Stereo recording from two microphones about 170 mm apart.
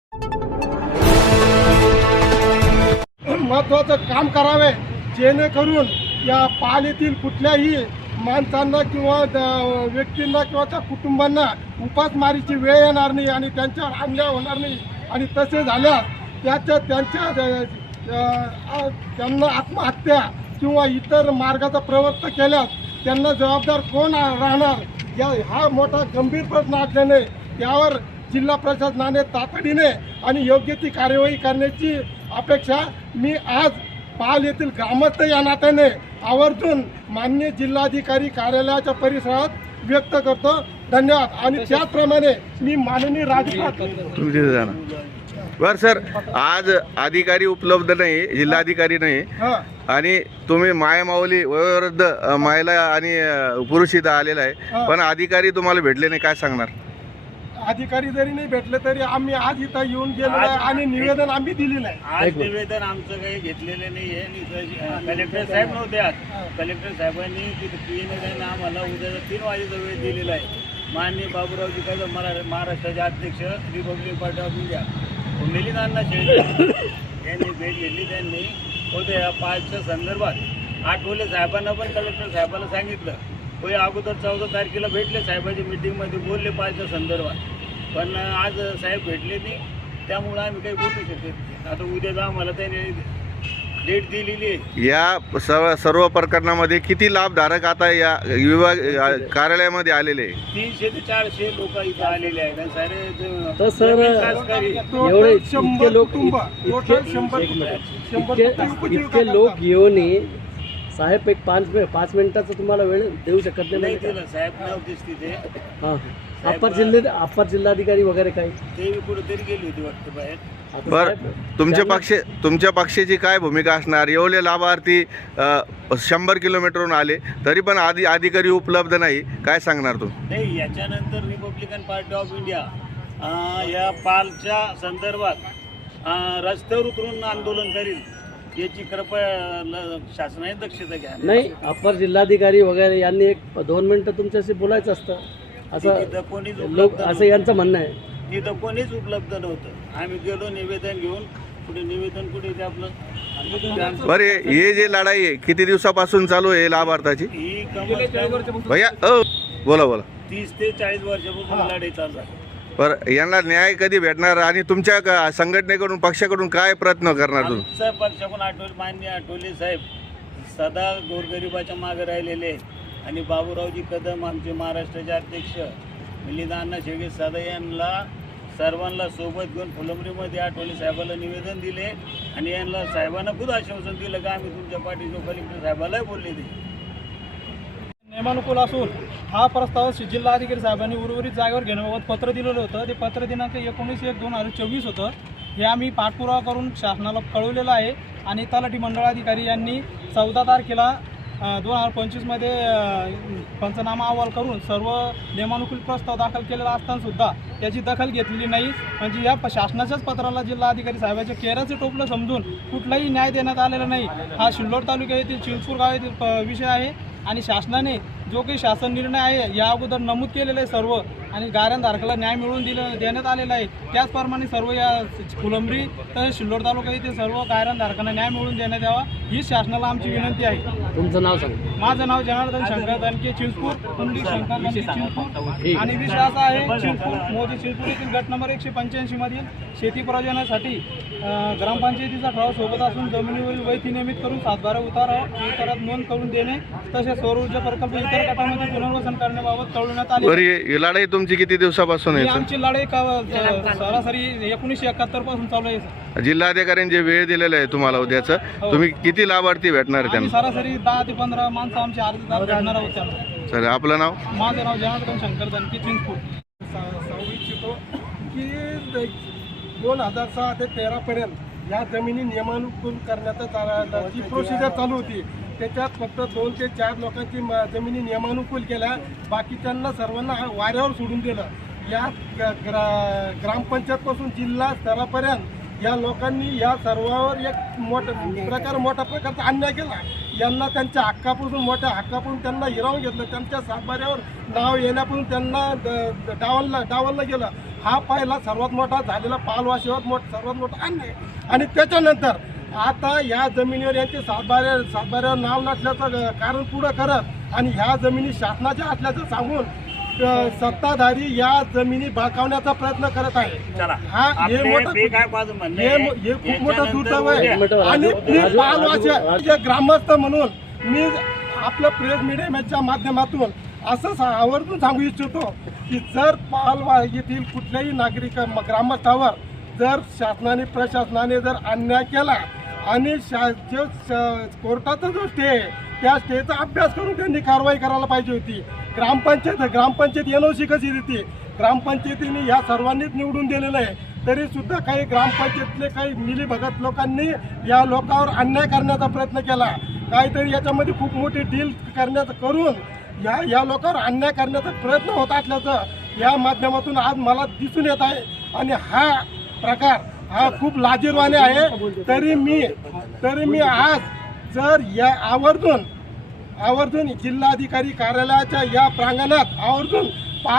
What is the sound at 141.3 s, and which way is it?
Speech, 70° left (ahead or behind).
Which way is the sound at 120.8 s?
10° right (ahead or behind).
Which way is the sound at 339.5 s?
5° left (ahead or behind).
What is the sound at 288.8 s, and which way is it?
Speech, 5° left (ahead or behind).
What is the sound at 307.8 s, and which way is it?
Speech, 5° left (ahead or behind).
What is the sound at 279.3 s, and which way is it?
Speech, 10° right (ahead or behind).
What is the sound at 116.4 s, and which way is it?
A man's voice, 60° left (ahead or behind).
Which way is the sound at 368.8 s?
10° right (ahead or behind).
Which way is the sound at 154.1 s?
10° right (ahead or behind).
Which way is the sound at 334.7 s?
10° right (ahead or behind).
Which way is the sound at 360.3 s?
5° right (ahead or behind).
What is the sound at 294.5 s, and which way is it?
Speech, 5° left (ahead or behind).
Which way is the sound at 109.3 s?
60° left (ahead or behind).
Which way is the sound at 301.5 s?
5° right (ahead or behind).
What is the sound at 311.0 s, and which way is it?
Speech, centre (ahead or behind).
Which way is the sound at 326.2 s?
10° right (ahead or behind).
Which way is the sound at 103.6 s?
30° left (ahead or behind).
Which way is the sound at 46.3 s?
10° right (ahead or behind).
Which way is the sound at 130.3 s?
5° left (ahead or behind).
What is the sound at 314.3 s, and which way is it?
Speech, 10° left (ahead or behind).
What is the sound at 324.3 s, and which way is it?
A man's voice, 10° right (ahead or behind).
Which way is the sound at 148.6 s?
10° left (ahead or behind).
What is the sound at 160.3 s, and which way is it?
Speech, 5° left (ahead or behind).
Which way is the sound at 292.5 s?
5° left (ahead or behind).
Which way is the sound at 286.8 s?
Centre (ahead or behind).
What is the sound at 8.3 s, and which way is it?
A man's voice, 5° right (ahead or behind).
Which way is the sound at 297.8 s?
10° right (ahead or behind).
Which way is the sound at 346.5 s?
5° right (ahead or behind).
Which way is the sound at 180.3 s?
5° left (ahead or behind).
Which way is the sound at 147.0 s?
55° left (ahead or behind).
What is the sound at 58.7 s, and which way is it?
A man's voice, centre (ahead or behind).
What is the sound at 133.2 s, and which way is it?
Speech, 5° left (ahead or behind).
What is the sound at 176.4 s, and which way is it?
Speech, 5° left (ahead or behind).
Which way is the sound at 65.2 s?
5° left (ahead or behind).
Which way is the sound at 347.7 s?
10° right (ahead or behind).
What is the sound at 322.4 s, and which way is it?
A man's voice, 10° right (ahead or behind).